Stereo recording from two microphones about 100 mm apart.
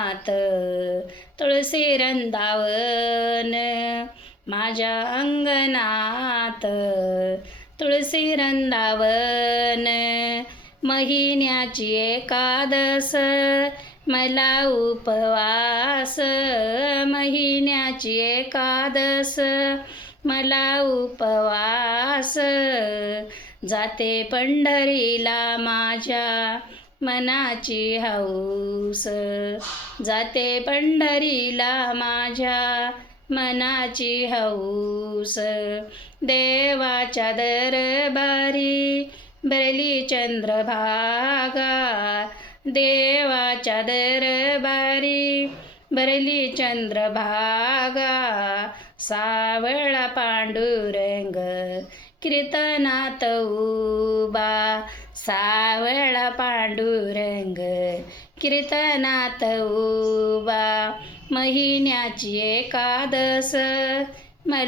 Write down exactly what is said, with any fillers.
तुळशी वृंदावन माझ्या अंगणात, तुळशी वृंदावन महिन्याची एकादश मला उपवास, महिन्याची एकादश मला उपवास, जाते पंढरीला माझ्या मनाची हौस, जाते पंढरीला माझ्या मनाची हौस, देवाच्या दरबारी भरली चंद्रभागा, देवाच्या दरबारी भरली चंद्रभागा, सावळा पांडुरंग कीर्तनात उभा, सावळा पांडुरंग कीर्तनात उभा, महिन्याची एकादश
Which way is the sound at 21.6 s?
40° left (ahead or behind).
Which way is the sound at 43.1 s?
45° left (ahead or behind).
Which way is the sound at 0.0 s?
55° left (ahead or behind).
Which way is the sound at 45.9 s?
50° left (ahead or behind).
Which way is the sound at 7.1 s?
35° left (ahead or behind).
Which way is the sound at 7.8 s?
60° left (ahead or behind).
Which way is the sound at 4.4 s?
50° left (ahead or behind).